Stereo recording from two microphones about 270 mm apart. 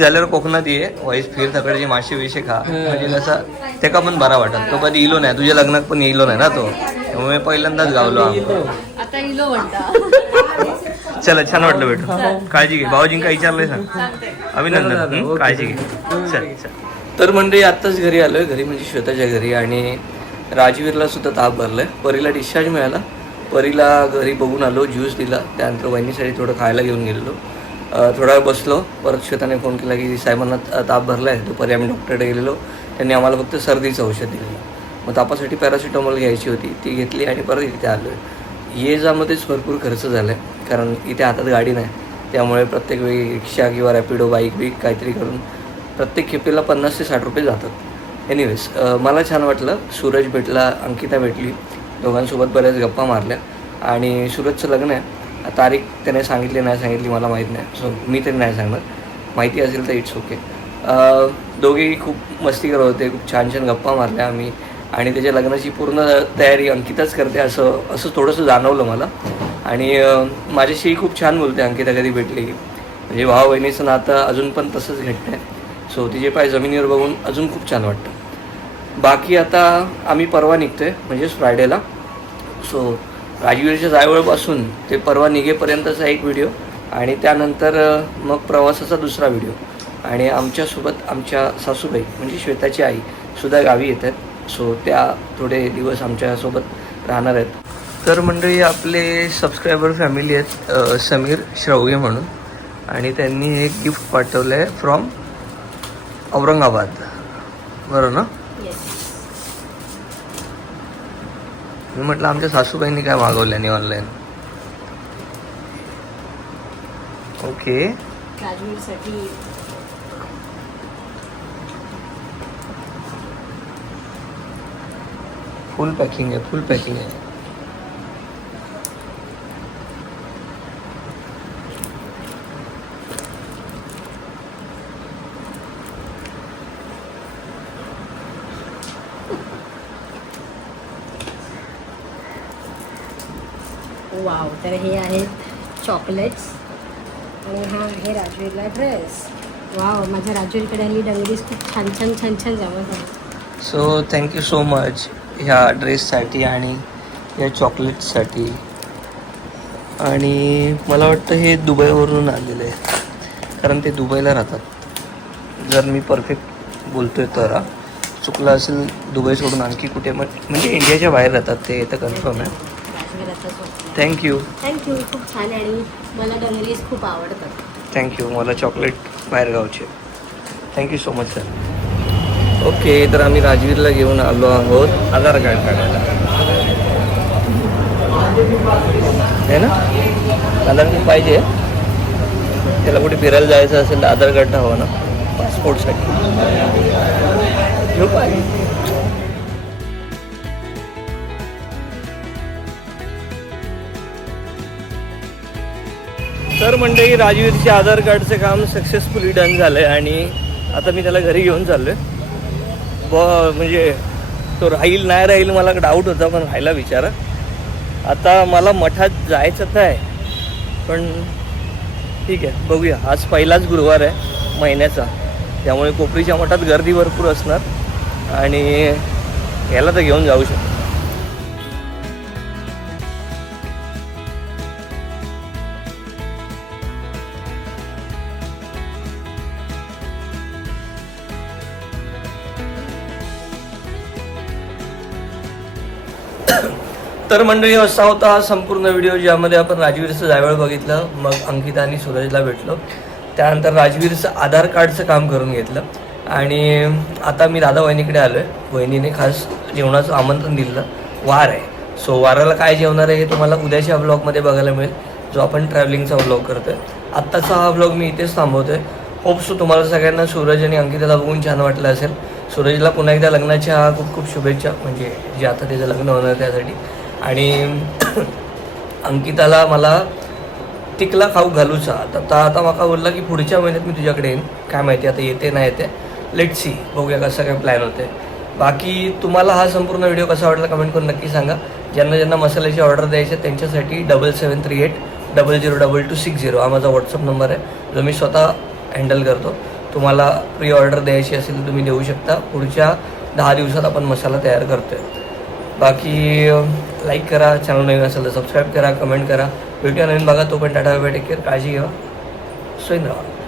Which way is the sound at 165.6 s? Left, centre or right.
Centre.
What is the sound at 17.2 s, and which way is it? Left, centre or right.
A man's voice, centre.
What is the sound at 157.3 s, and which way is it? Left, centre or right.
Speech, centre.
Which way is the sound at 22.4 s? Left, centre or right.
Centre.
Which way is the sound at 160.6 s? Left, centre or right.
Centre.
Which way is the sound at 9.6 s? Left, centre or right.
Centre.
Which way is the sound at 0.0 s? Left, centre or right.
Centre.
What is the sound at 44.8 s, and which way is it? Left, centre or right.
A man's voice, centre.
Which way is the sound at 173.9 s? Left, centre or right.
Centre.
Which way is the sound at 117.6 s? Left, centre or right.
Centre.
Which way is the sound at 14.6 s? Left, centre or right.
Centre.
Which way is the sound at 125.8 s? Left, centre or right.
Centre.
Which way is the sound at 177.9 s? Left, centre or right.
Centre.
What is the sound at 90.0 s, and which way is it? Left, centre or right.
Speech, centre.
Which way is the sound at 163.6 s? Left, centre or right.
Centre.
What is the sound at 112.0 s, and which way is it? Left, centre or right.
A man's voice, centre.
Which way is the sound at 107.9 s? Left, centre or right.
Centre.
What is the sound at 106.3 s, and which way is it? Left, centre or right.
Speech, centre.